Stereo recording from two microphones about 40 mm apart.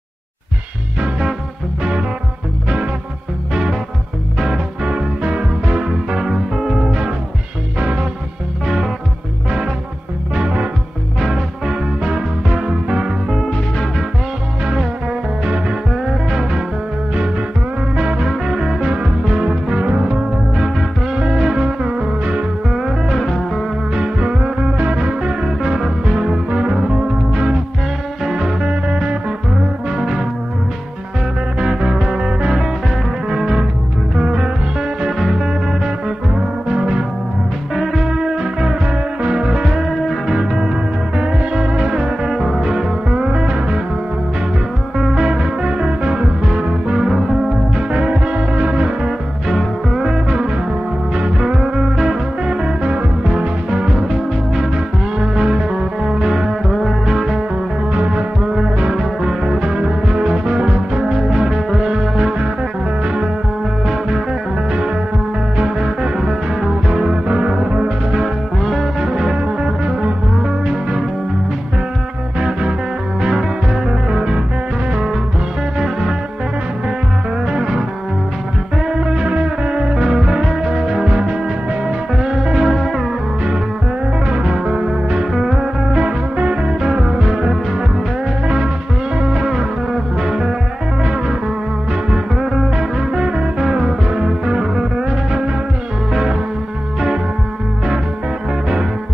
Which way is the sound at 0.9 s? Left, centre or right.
Right.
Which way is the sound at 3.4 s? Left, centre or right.
Centre.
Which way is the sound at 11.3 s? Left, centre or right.
Centre.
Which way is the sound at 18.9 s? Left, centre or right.
Right.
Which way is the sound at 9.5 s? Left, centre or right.
Centre.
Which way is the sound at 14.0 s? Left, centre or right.
Centre.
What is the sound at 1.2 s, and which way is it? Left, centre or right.
Music, right.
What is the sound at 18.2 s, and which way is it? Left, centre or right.
Music, centre.